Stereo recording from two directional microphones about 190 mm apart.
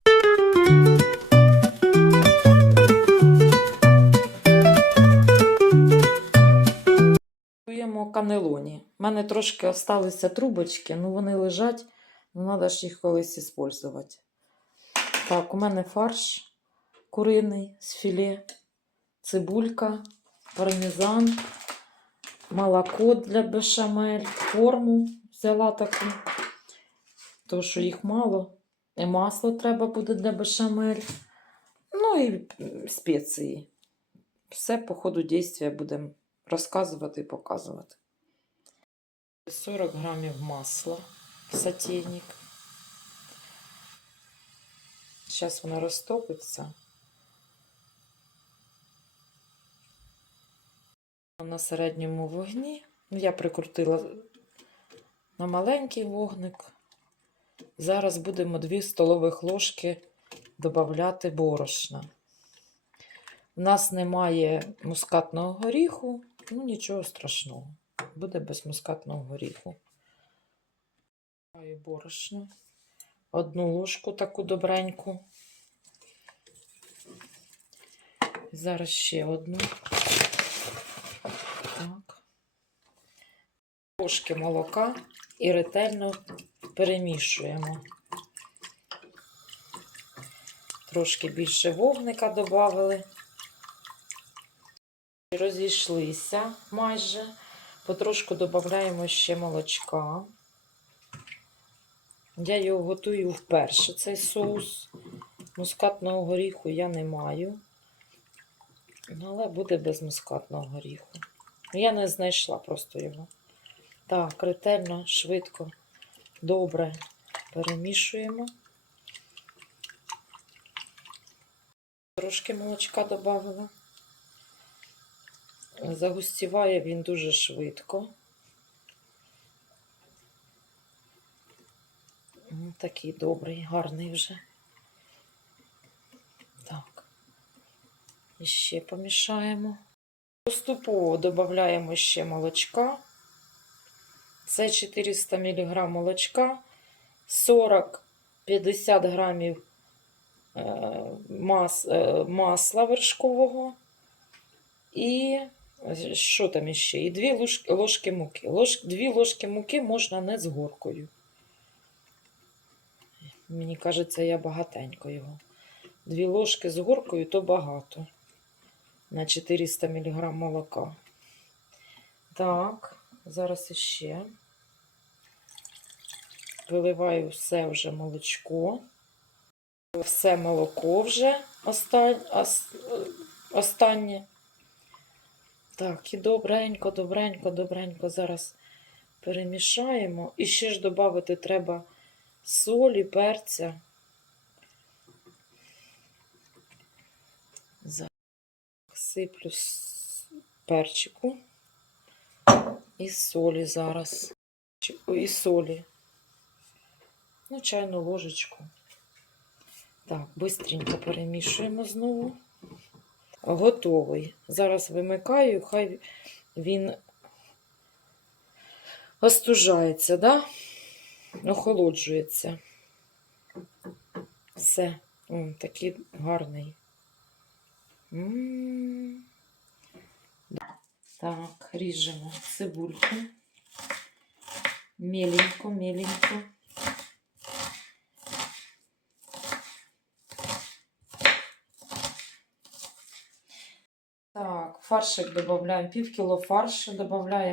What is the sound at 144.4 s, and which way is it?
Speech, 45° left (ahead or behind).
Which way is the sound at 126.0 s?
45° left (ahead or behind).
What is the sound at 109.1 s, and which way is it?
Speech, 40° left (ahead or behind).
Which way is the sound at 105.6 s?
40° left (ahead or behind).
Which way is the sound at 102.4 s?
40° left (ahead or behind).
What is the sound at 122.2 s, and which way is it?
Speech, 45° left (ahead or behind).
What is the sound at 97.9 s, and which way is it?
Speech, 30° left (ahead or behind).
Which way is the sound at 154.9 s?
45° left (ahead or behind).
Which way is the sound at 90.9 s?
45° left (ahead or behind).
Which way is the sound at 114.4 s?
40° left (ahead or behind).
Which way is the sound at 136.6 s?
45° left (ahead or behind).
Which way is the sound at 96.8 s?
30° left (ahead or behind).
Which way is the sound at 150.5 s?
50° left (ahead or behind).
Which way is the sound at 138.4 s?
45° left (ahead or behind).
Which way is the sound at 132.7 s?
45° left (ahead or behind).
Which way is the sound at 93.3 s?
5° left (ahead or behind).